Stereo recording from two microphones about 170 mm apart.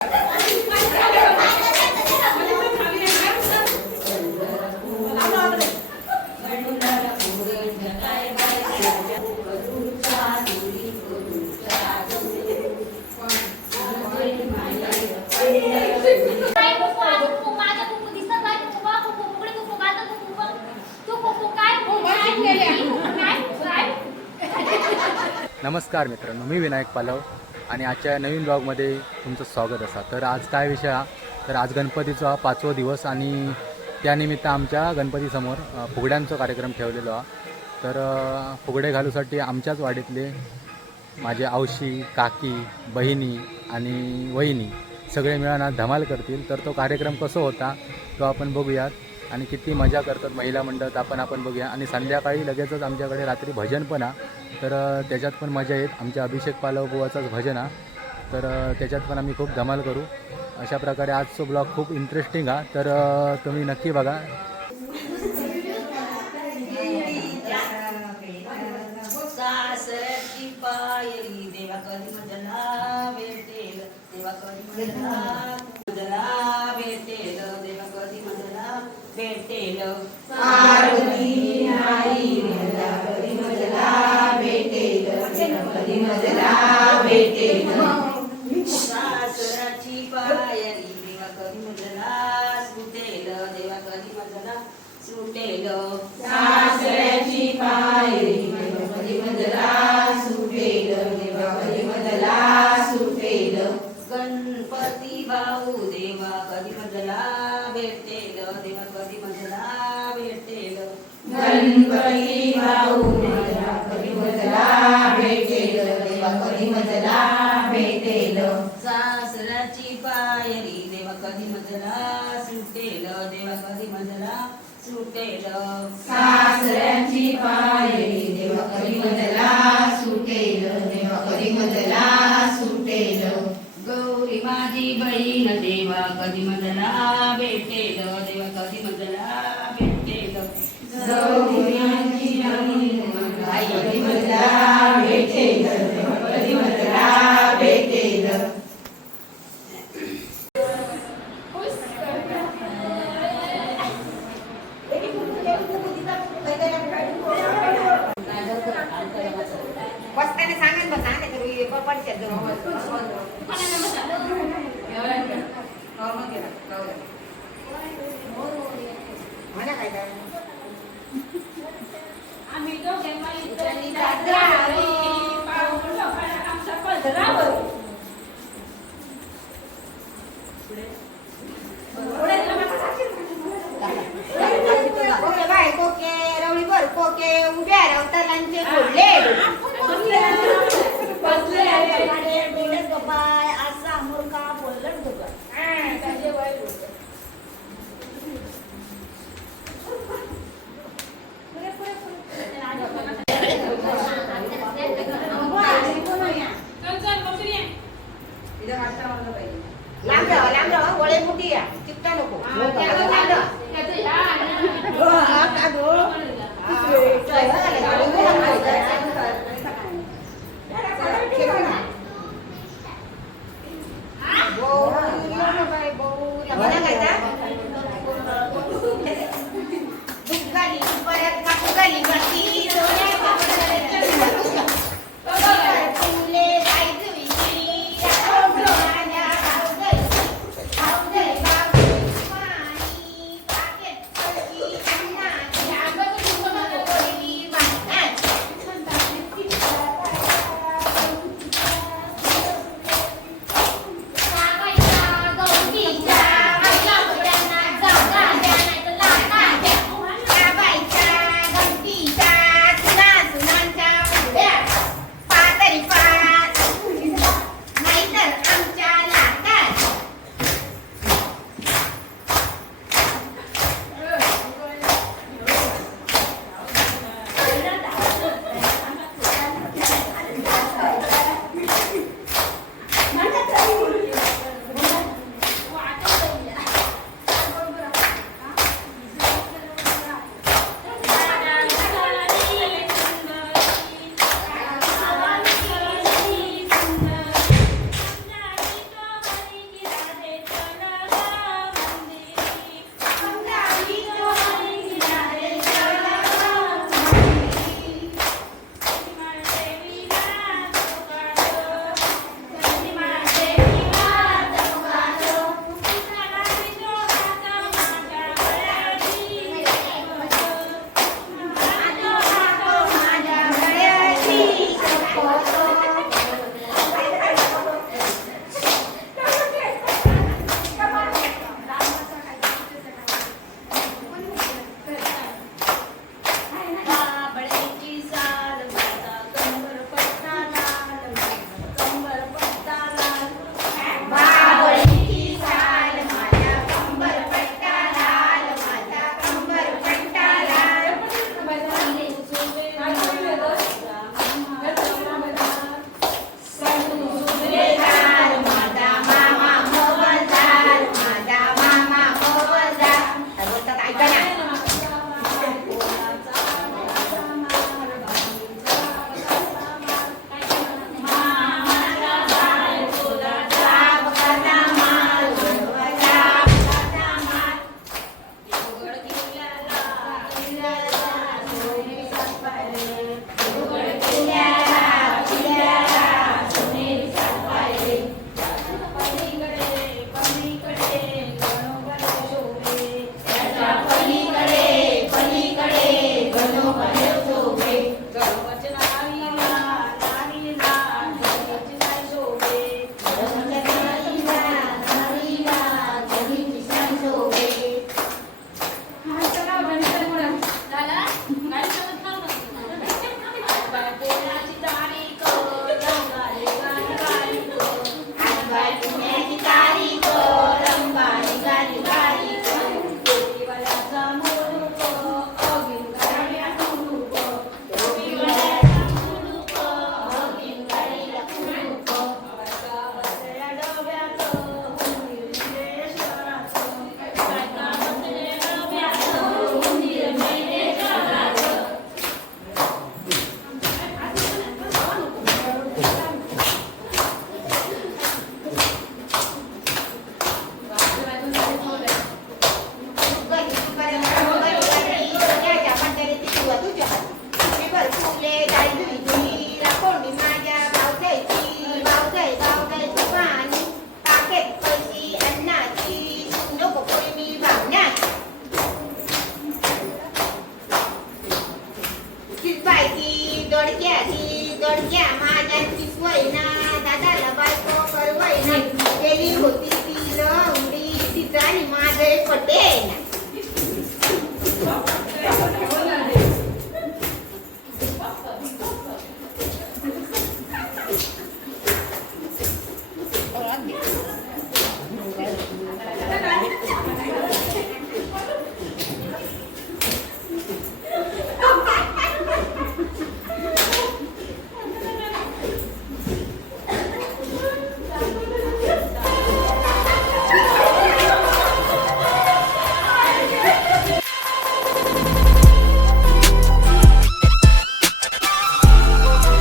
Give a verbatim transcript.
नमस्कार मित्रांनो, मी विनायक पालव आणि आजच्या नवीन ब्लॉगमध्ये तुमचं स्वागत असा. तर आज काय विषय हा, तर आज गणपतीचा पाचवा दिवस आणि त्यानिमित्त आमच्या गणपतीसमोर फुगड्यांचा कार्यक्रम ठेवलेला हा. तर फुगडे घालूसाठी आमच्याच वाडीतले माझे आवशी, काकी, बहिणी आणि वहिनी सगळे मिळून आज धमाल करतील. तर तो कार्यक्रम कसा होता तो आपण बघूयात आणि किती मजा करतात महिला मंडळात आपण आपण बघूया. आणि संध्याकाळी लगेचच आमच्याकडे रात्री भजन पण आहे, तर त्याच्यात पण मजा येत. आमच्या अभिषेक पालव बुवाचाच भजन आहे, तर त्याच्यात पण आम्ही खूप धमाल करू. अशा प्रकारे आजचा ब्लॉग खूप इंटरेस्टिंग आहे, तर तुम्ही नक्की बघा. सासराची पायरी देवा कधी मजला सुटेल, देवा कधी मजला सुटेल. सासराची पायरी देवा कधी मजला सुटेल, देवा कधी मजला सुटेल. गणपती भाऊ देवा कधी मजला भेटेल, देवा कधी मजला भेटेल. गणपती भाऊ देवा कधी मजला भेटेल, देवा कधी मजला भेटेल. सासराची पायरी देवा कधी मजला सुटेल, देवा कधी मजला सुटेल. सासराची पायरी देवा कधी मजला सुटेल, देवा कधी मजला सुटेल. गौरी माझी बहीण देवा कधी मजला भेटेल, देवा कधी मजला भेटेल. गौरी माझी बहीण कधी मजला भेटेल, देवा कधी मजला भेटेल. बसताना सांगत बसा पडशात म्हणा काय काय आम्ही दोघे मैत्रिणी दादरावी पाऊल लोकांना आमचा पदरावर पुढे पुढे ओके बाय कोके रवळी बर कोके उभ्या रावतालांचे बोलले बसले आले बिलत गपाय असा मुर्खा बोलत होता त्याचे वय होते पुढे पुढे लांब जावा लांब जावा गोळे मोठी या चिपटा नको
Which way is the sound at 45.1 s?
15° right (ahead or behind).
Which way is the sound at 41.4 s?
20° right (ahead or behind).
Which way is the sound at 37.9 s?
15° right (ahead or behind).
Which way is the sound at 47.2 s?
10° right (ahead or behind).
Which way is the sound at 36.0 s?
20° right (ahead or behind).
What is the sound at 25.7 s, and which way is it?
Speech, 15° right (ahead or behind).